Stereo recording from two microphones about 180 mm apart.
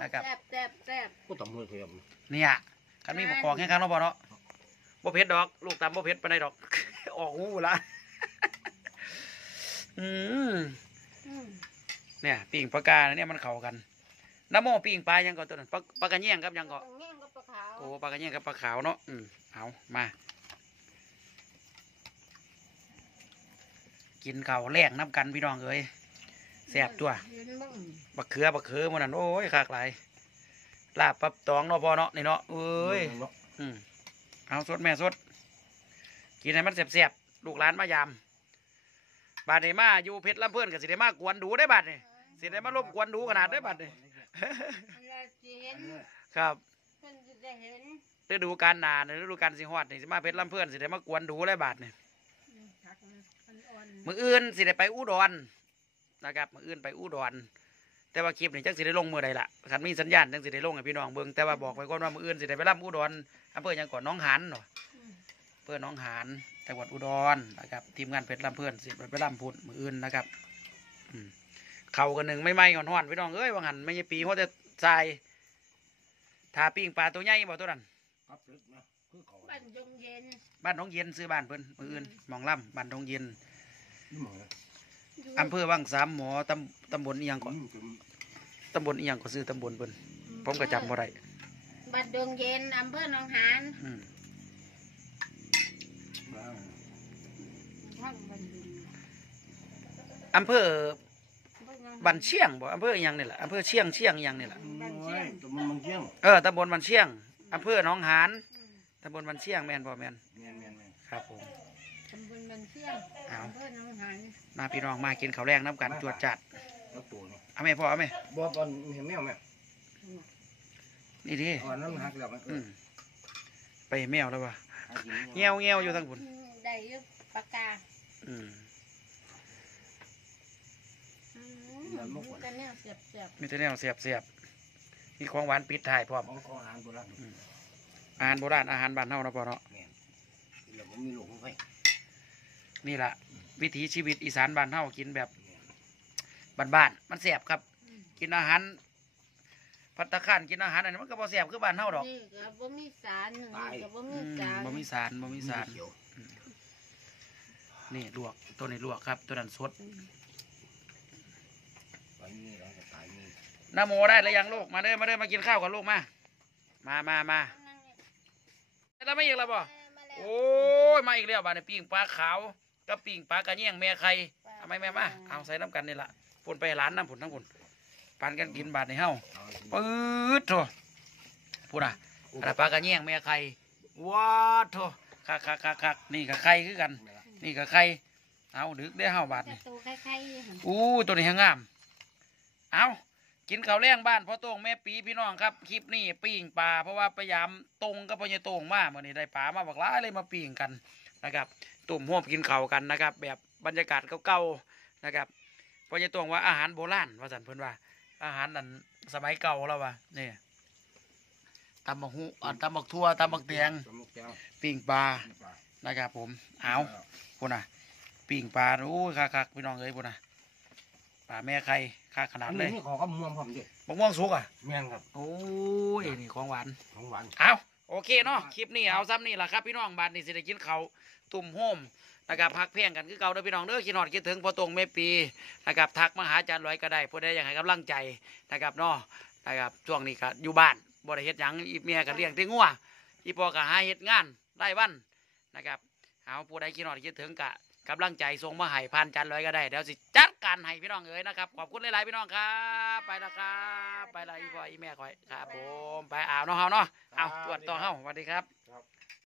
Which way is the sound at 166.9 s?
15° right (ahead or behind).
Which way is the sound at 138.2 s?
20° right (ahead or behind).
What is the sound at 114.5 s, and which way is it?
A man's voice, 5° right (ahead or behind).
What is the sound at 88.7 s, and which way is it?
Speech, 5° right (ahead or behind).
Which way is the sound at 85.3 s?
5° right (ahead or behind).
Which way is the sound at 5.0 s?
5° right (ahead or behind).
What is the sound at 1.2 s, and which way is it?
Speech, centre (ahead or behind).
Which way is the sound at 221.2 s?
5° left (ahead or behind).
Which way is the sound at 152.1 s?
60° right (ahead or behind).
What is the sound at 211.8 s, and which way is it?
Speech, centre (ahead or behind).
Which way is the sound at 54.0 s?
10° right (ahead or behind).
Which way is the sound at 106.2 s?
10° right (ahead or behind).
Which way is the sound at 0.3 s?
55° right (ahead or behind).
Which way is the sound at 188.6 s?
5° left (ahead or behind).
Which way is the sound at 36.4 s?
5° right (ahead or behind).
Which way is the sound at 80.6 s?
Centre (ahead or behind).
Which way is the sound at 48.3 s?
15° right (ahead or behind).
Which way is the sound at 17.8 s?
Centre (ahead or behind).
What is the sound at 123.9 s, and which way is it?
Speech, centre (ahead or behind).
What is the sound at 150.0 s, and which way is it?
A man's voice, 10° right (ahead or behind).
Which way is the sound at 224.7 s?
20° right (ahead or behind).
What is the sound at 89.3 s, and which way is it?
Speech, 20° right (ahead or behind).